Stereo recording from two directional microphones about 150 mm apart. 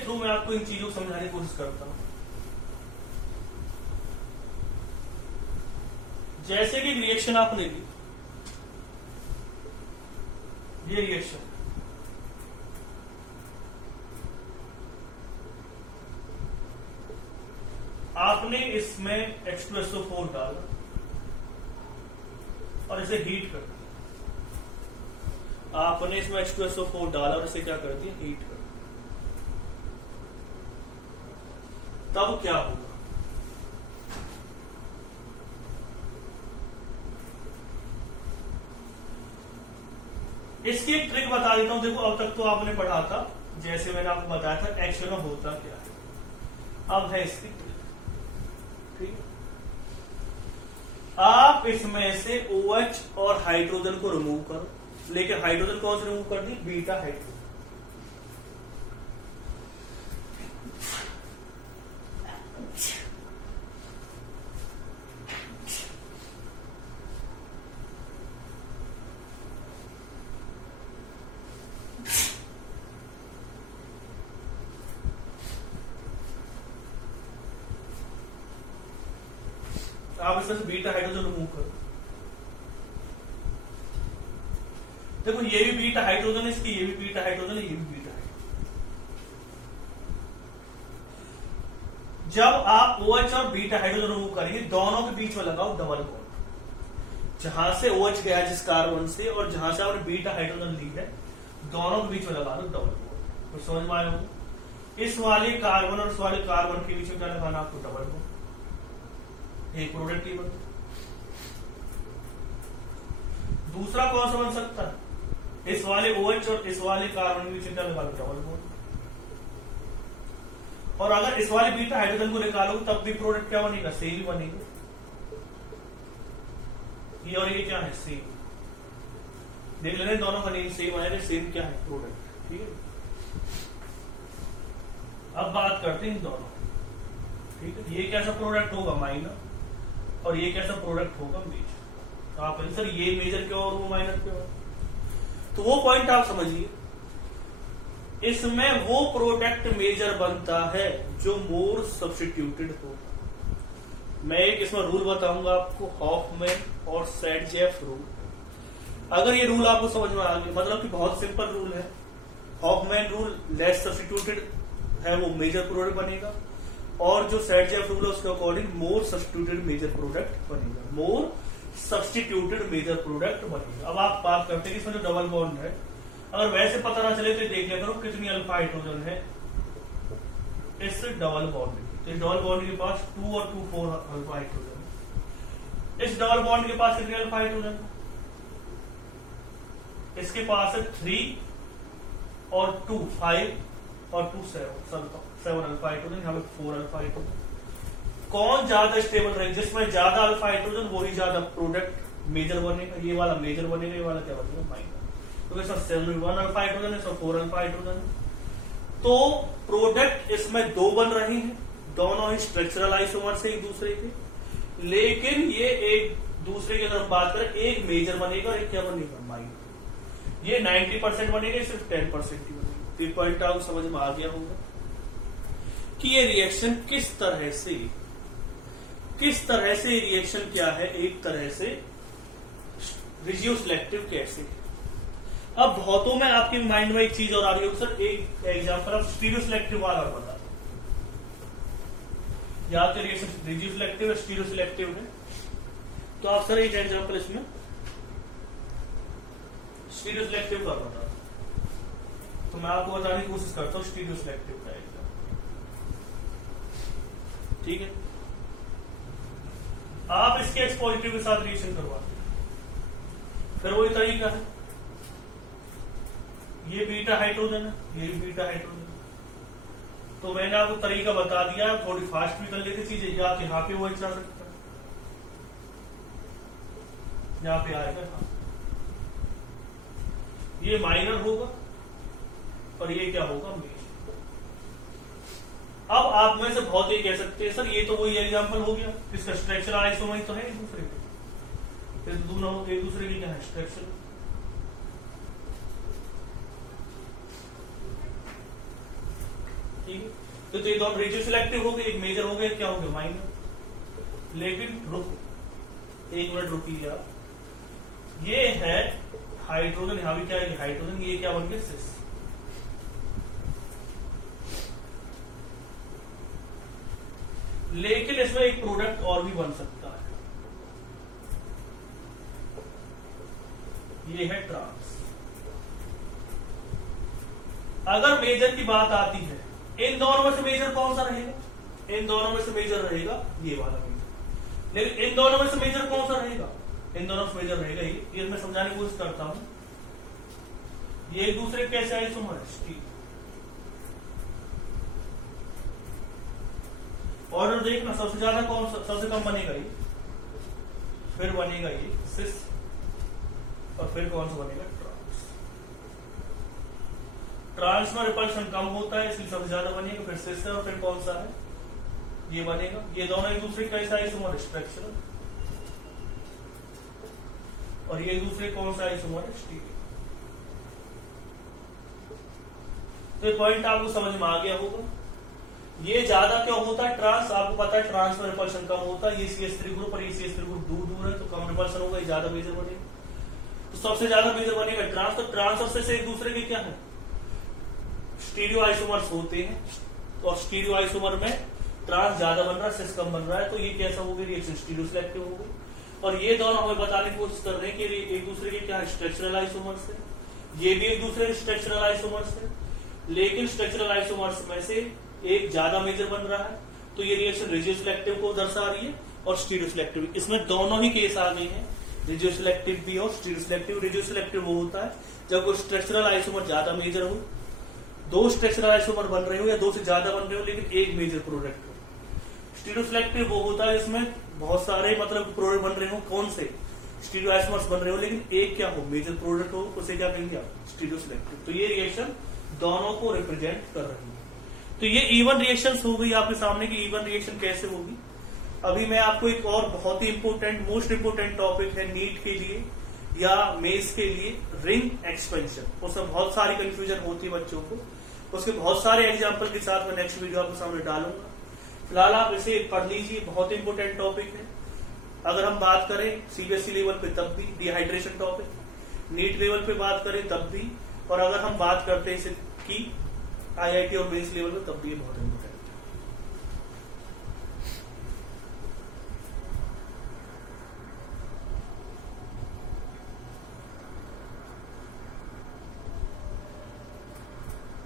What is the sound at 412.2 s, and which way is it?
A man's voice, 30° left (ahead or behind).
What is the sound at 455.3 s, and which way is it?
A man's voice, 20° right (ahead or behind).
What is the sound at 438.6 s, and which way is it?
A man's voice, 20° right (ahead or behind).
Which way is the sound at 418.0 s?
30° left (ahead or behind).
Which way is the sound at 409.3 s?
45° left (ahead or behind).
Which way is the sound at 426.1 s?
20° left (ahead or behind).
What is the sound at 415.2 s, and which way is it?
A man's voice, 30° left (ahead or behind).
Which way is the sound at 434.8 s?
Centre (ahead or behind).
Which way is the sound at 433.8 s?
15° left (ahead or behind).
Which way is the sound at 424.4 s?
20° left (ahead or behind).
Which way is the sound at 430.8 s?
25° left (ahead or behind).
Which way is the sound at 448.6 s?
20° right (ahead or behind).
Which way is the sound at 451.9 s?
15° right (ahead or behind).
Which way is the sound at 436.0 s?
15° right (ahead or behind).